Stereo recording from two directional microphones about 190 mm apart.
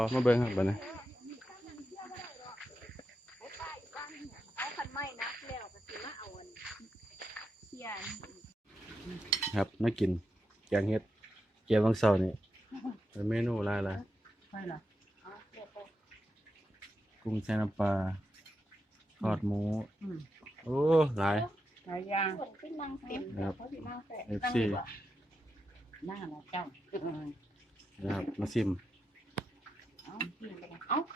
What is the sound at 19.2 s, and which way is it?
Speech, 5° right (ahead or behind).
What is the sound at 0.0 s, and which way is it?
Speech, 5° left (ahead or behind).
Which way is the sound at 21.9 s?
30° left (ahead or behind).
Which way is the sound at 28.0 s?
Centre (ahead or behind).